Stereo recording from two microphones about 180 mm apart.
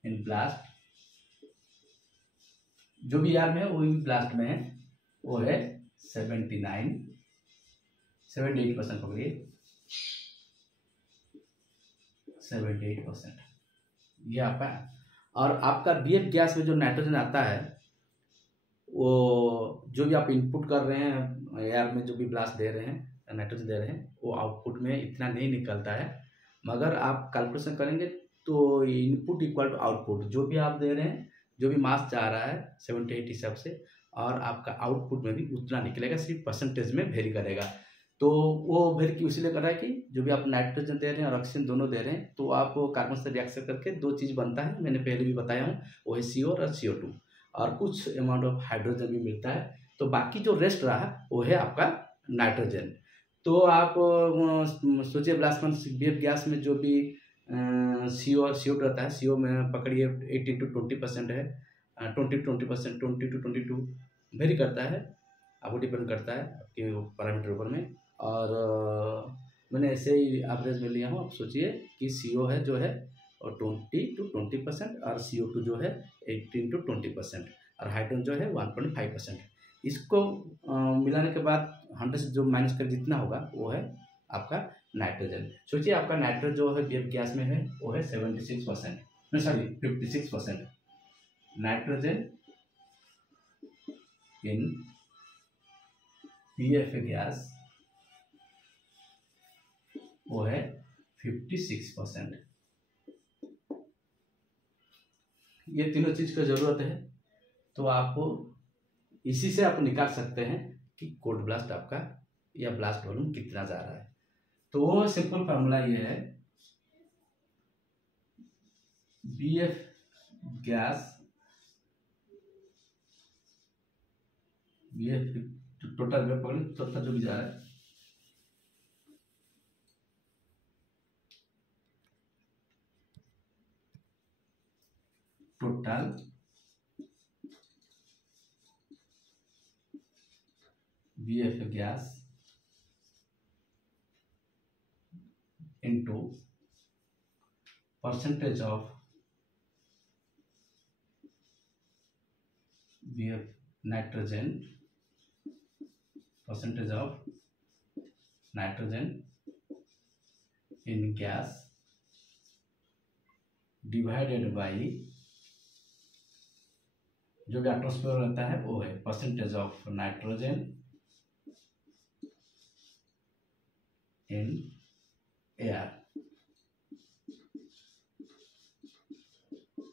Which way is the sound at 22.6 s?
10° right (ahead or behind).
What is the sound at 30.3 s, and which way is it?
Speech, 5° right (ahead or behind).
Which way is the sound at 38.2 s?
15° right (ahead or behind).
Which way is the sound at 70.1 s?
15° right (ahead or behind).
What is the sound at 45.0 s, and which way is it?
Speech, centre (ahead or behind).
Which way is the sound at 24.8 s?
5° right (ahead or behind).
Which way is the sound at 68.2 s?
15° right (ahead or behind).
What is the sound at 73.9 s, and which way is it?
Speech, 15° right (ahead or behind).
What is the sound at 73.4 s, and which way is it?
Music, 15° right (ahead or behind).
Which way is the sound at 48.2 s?
15° right (ahead or behind).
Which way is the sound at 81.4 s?
20° right (ahead or behind).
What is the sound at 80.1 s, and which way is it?
Speech, 10° right (ahead or behind).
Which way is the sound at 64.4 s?
Centre (ahead or behind).